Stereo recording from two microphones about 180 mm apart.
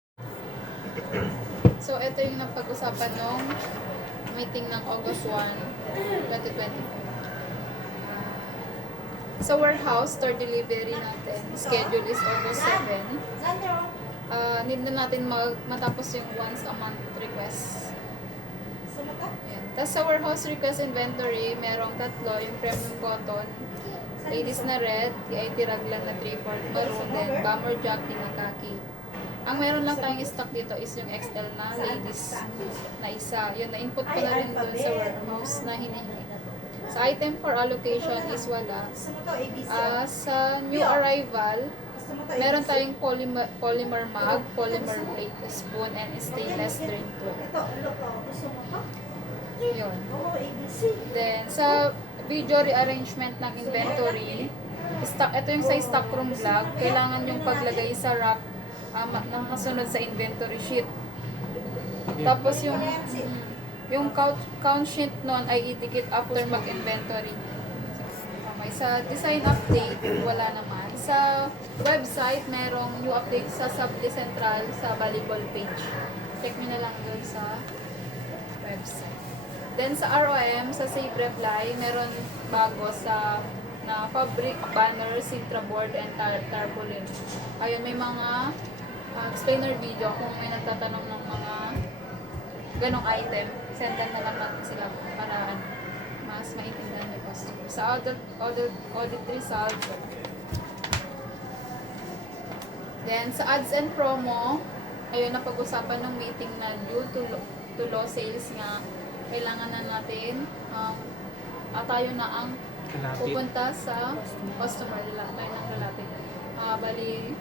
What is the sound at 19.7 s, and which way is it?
A woman's voice, 20° right (ahead or behind).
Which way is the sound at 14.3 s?
20° right (ahead or behind).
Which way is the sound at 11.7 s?
20° right (ahead or behind).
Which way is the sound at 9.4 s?
20° right (ahead or behind).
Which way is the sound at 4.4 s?
20° right (ahead or behind).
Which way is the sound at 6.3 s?
20° right (ahead or behind).